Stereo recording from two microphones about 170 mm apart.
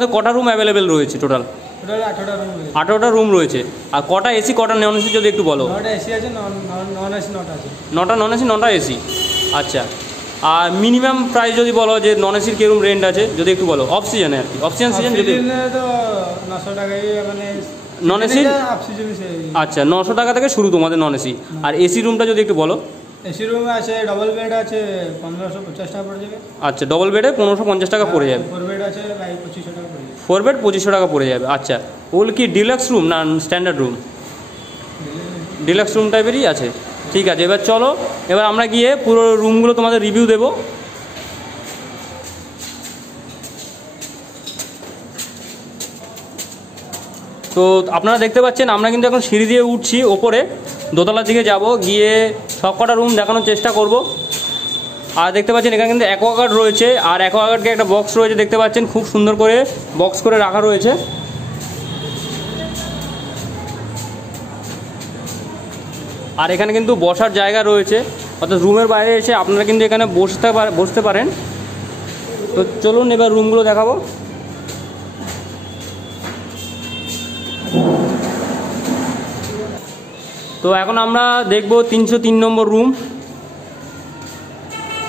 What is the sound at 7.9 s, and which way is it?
A man's voice, 5° left (ahead or behind).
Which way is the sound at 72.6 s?
25° left (ahead or behind).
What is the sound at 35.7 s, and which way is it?
A man's voice, centre (ahead or behind).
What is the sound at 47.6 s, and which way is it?
A man's voice, centre (ahead or behind).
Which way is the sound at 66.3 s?
5° right (ahead or behind).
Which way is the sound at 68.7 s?
15° right (ahead or behind).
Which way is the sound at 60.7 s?
25° left (ahead or behind).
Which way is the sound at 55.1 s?
Centre (ahead or behind).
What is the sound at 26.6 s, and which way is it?
A man's voice, centre (ahead or behind).